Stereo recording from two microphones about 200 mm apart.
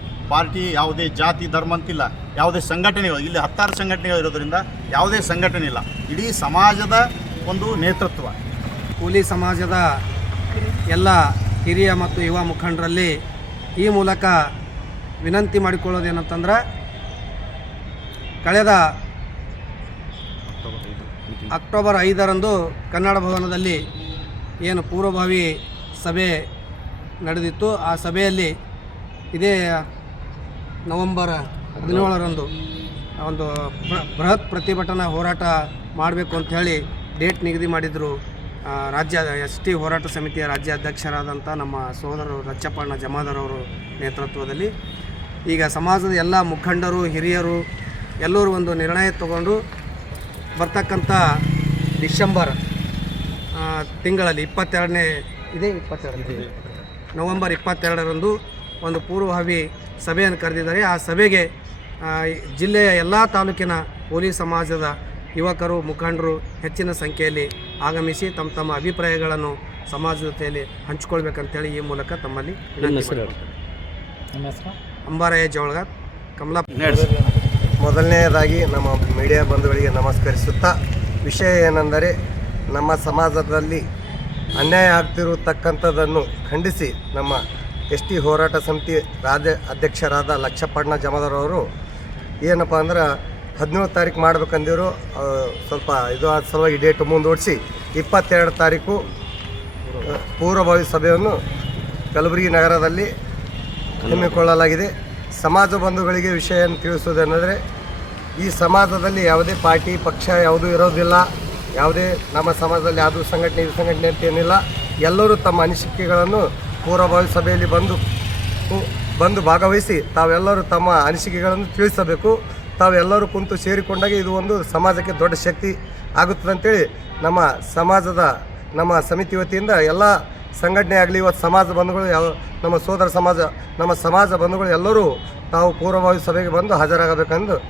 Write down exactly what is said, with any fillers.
Party ಯಾವುದೇ ಜಾತಿ ಧರ್ಮ ಅಂತಿಲ್ಲ, ಯಾವುದೇ ಸಂಘಟನೆಗಳು, ಇಲ್ಲಿ ಹತ್ತಾರು ಸಂಘಟನೆಗಳಿರೋದ್ರಿಂದ ಯಾವುದೇ ಸಂಘಟನೆ ಇಲ್ಲ, ಇಡೀ ಸಮಾಜದ ಒಂದು ನೇತೃತ್ವ. ಕೂಲಿ ಸಮಾಜದ ಎಲ್ಲ ಹಿರಿಯ ಮತ್ತು ಯುವ ಮುಖಂಡರಲ್ಲಿ ಈ ಮೂಲಕ ವಿನಂತಿ ಮಾಡಿಕೊಳ್ಳೋದೇನಂತಂದ್ರೆ, ಕಳೆದ ಅಕ್ಟೋಬರ್ ಐದರಂದು ಕನ್ನಡ ಭವನದಲ್ಲಿ ಏನು ಪೂರ್ವಭಾವಿ ಸಭೆ ನಡೆದಿತ್ತು, ಆ ಸಭೆಯಲ್ಲಿ ಇದೇ ನವಂಬರ್ ಹದಿನೇಳರಂದು ಒಂದು ಬೃಹತ್ ಪ್ರತಿಭಟನಾ ಹೋರಾಟ ಮಾಡಬೇಕು ಅಂಥೇಳಿ ಡೇಟ್ ನಿಗದಿ ಮಾಡಿದರು. ರಾಜ್ಯ ಎಸ್ ಟಿ ಹೋರಾಟ ಸಮಿತಿಯ ರಾಜ್ಯಾಧ್ಯಕ್ಷರಾದಂಥ ನಮ್ಮ ಸೋದರರು ರಚ್ಚಪ್ಪಣ್ಣ ಜಮಾದಾರವರು ನೇತೃತ್ವದಲ್ಲಿ ಈಗ ಸಮಾಜದ ಎಲ್ಲ ಮುಖಂಡರು ಹಿರಿಯರು ಎಲ್ಲರೂ ಒಂದು ನಿರ್ಣಯ ತಗೊಂಡು ಬರ್ತಕ್ಕಂಥ ಡಿಸೆಂಬರ್ ತಿಂಗಳಲ್ಲಿ ಇಪ್ಪತ್ತೆರಡನೇ ಇದೇ ಇಪ್ಪತ್ತೆರಡು ನವಂಬರ್ ಇಪ್ಪತ್ತೆರಡರಂದು ಒಂದು ಪೂರ್ವಭಾವಿ ಸಭೆಯನ್ನು ಕರೆದಿದ್ದಾರೆ. ಆ ಸಭೆಗೆ ಜಿಲ್ಲೆಯ ಎಲ್ಲ ತಾಲೂಕಿನ ಪೊಲೀಸ್ ಸಮಾಜದ ಯುವಕರು ಮುಖಂಡರು ಹೆಚ್ಚಿನ ಸಂಖ್ಯೆಯಲ್ಲಿ ಆಗಮಿಸಿ ತಮ್ಮ ತಮ್ಮ ಅಭಿಪ್ರಾಯಗಳನ್ನು ಸಮಾಜ ಜೊತೆಯಲ್ಲಿ ಹಂಚಿಕೊಳ್ಬೇಕಂತೇಳಿ ಈ ಮೂಲಕ ತಮ್ಮಲ್ಲಿ ಅಂಬಾರಾಯ ಜೋಳಗ ಕಮಲಾ. ಮೊದಲನೆಯದಾಗಿ ನಮ್ಮ ಮೀಡಿಯಾ ಬಂಧುಗಳಿಗೆ ನಮಸ್ಕರಿಸುತ್ತಾ, ವಿಷಯ ಏನೆಂದರೆ ನಮ್ಮ ಸಮಾಜದಲ್ಲಿ ಅನ್ಯಾಯ ಆಗ್ತಿರತಕ್ಕಂಥದ್ದನ್ನು ಖಂಡಿಸಿ ನಮ್ಮ ಎಸ್ ಟಿ ಹೋರಾಟ ಸಮಿತಿ ರಾಜ್ಯ ಅಧ್ಯಕ್ಷರಾದ ಲಕ್ಷಪ್ಪಣ್ಣ ಜಮಾದಾರವರು ಏನಪ್ಪ ಅಂದ್ರೆ ಹದಿನೇಳು ತಾರೀಕು ಮಾಡ್ಬೇಕಂದಿರು, ಸ್ವಲ್ಪ ಇದು ಆದ ಸಲುವಾಗಿ ಡೇಟ್ ಮುಂದೂಡಿಸಿ ಇಪ್ಪತ್ತೆರಡು ತಾರೀಕು ಪೂರ್ವಭಾವಿ ಸಭೆಯನ್ನು ಕಲಬುರಗಿ ನಗರದಲ್ಲಿ ಹಮ್ಮಿಕೊಳ್ಳಲಾಗಿದೆ. ಸಮಾಜ ಬಂಧುಗಳಿಗೆ ವಿಷಯವನ್ನು ತಿಳಿಸುವುದೇನೆಂದರೆ, ಈ ಸಮಾಜದಲ್ಲಿ ಯಾವುದೇ ಪಾರ್ಟಿ ಪಕ್ಷ ಯಾವುದೂ ಇರೋದಿಲ್ಲ, ಯಾವುದೇ ನಮ್ಮ ಸಮಾಜದಲ್ಲಿ ಯಾವುದೂ ಸಂಘಟನೆ ಇದು ಸಂಘಟನೆ ಅಂತೇನಿಲ್ಲ. ಎಲ್ಲರೂ ತಮ್ಮ ಅನಿಸಿಕೆಗಳನ್ನು ಪೂರ್ವಭಾವಿ ಸಭೆಯಲ್ಲಿ ಬಂದು ಬಂದು ಭಾಗವಹಿಸಿ ತಾವೆಲ್ಲರೂ ತಮ್ಮ ಅನಿಸಿಕೆಗಳನ್ನು ತಿಳಿಸಬೇಕು. ತಾವೆಲ್ಲರೂ ಕುಂತು ಸೇರಿಕೊಂಡಾಗ ಇದು ಒಂದು ಸಮಾಜಕ್ಕೆ ದೊಡ್ಡ ಶಕ್ತಿ ಆಗುತ್ತದೆ ಅಂತೇಳಿ ನಮ್ಮ ಸಮಾಜದ ನಮ್ಮ ಸಮಿತಿ ವತಿಯಿಂದ ಎಲ್ಲ ಸಂಘಟನೆ ಆಗಲಿ ಇವತ್ತು ಸಮಾಜ ಬಂಧುಗಳು ಯಾವ ನಮ್ಮ ಸೋದರ ಸಮಾಜ ನಮ್ಮ ಸಮಾಜ ಬಂಧುಗಳು ಎಲ್ಲರೂ ತಾವು ಪೂರ್ವಭಾವಿ ಸಭೆಗೆ ಬಂದು ಹಾಜರಾಗಬೇಕೆಂದು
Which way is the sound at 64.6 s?
10° left (ahead or behind).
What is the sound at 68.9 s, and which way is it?
A man's voice, 15° left (ahead or behind).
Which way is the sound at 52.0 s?
15° left (ahead or behind).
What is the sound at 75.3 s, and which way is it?
A man's voice, 15° left (ahead or behind).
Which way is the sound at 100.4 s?
Centre (ahead or behind).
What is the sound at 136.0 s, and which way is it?
A man's voice, 15° left (ahead or behind).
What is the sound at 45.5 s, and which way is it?
A man's voice, 15° left (ahead or behind).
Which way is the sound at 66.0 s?
5° left (ahead or behind).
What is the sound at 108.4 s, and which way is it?
Speech, 5° left (ahead or behind).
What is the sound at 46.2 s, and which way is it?
A man's voice, 15° left (ahead or behind).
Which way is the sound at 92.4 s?
Centre (ahead or behind).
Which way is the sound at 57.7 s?
10° left (ahead or behind).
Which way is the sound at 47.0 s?
15° left (ahead or behind).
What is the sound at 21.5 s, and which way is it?
Speech, 15° left (ahead or behind).